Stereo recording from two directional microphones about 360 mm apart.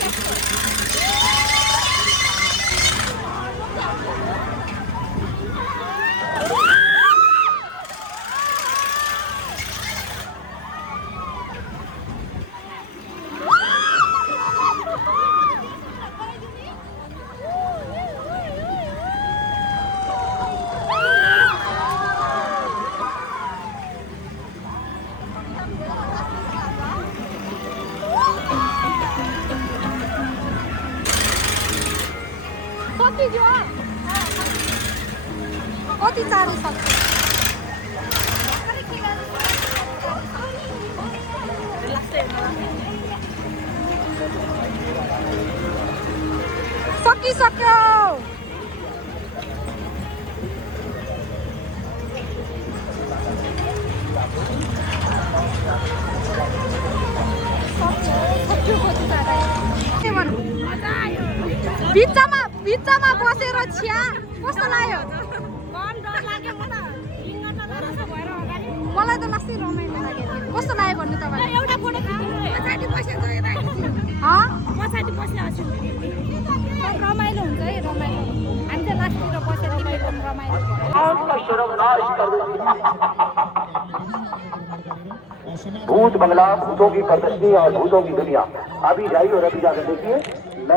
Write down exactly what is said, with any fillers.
कति चाँडो सक्छ सकिसक्यो बिचमा बिचमा बसेर छिया कस्तो लाग्यो मलाई त लास्टै रमाइलो लाग्यो कस्तो लाग्यो भन्नु तपाईलाई एउटा फोटो पछाडी बसेर ह पछाडी बसेपछि रमाइलो हुन्छ है रमाइलो हामी त लास्टतिर बसेर तिमी पनि रमाइलो भूत बंगला भूतों की प्रदर्शनी और भूतों की दुनिया अभी जाइए और अभी जाकर देखिए।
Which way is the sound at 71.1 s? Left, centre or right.
Centre.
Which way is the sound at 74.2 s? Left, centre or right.
Centre.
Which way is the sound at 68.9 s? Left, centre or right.
Centre.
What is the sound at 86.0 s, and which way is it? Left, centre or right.
A man's voice, centre.